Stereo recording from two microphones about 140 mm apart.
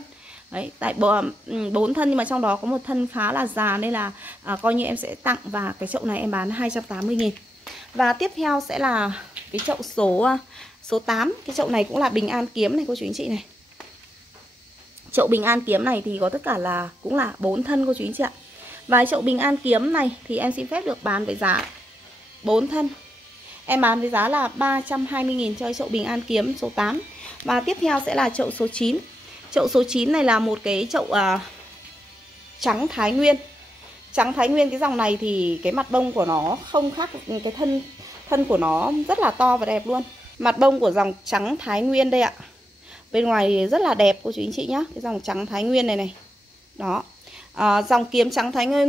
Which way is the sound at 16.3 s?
15° right (ahead or behind).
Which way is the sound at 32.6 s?
5° right (ahead or behind).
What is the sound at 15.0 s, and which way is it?
Speech, 15° right (ahead or behind).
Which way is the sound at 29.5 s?
5° right (ahead or behind).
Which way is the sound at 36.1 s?
20° right (ahead or behind).